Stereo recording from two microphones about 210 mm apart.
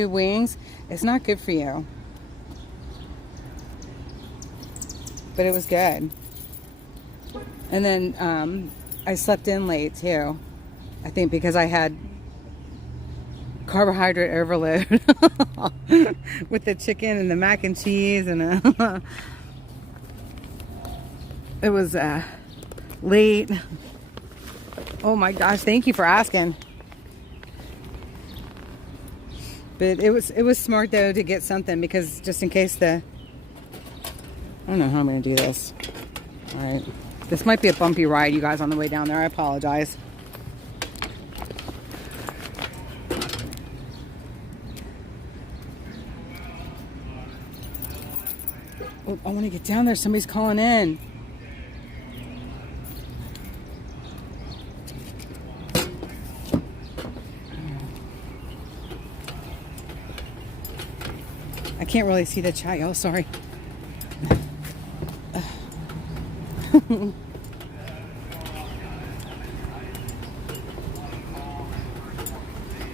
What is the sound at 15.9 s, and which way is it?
Speech, 35° right (ahead or behind).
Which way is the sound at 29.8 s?
50° left (ahead or behind).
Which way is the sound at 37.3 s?
10° left (ahead or behind).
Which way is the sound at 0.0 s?
20° left (ahead or behind).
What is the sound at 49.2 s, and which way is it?
Speech, 30° left (ahead or behind).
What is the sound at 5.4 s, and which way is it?
Speech, 25° left (ahead or behind).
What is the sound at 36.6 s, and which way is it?
Speech, 25° left (ahead or behind).